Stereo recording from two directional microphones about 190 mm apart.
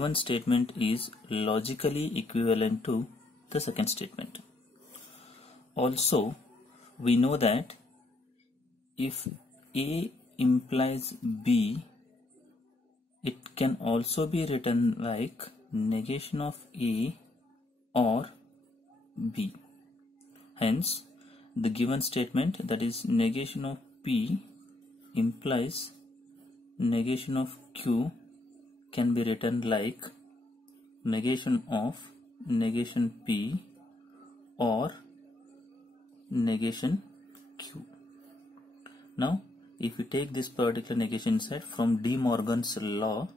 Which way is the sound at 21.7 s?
30° left (ahead or behind).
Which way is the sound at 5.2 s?
30° left (ahead or behind).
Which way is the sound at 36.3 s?
20° left (ahead or behind).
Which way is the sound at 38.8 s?
25° left (ahead or behind).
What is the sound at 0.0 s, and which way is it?
Speech, 30° left (ahead or behind).